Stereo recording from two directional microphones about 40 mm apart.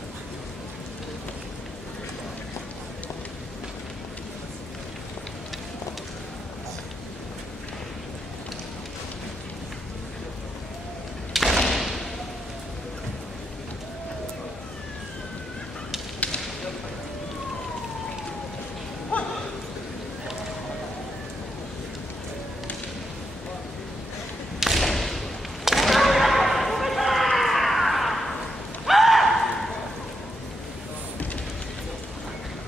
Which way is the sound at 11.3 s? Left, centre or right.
Centre.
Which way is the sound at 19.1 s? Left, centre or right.
Left.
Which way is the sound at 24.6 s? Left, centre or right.
Centre.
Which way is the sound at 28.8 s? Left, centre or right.
Centre.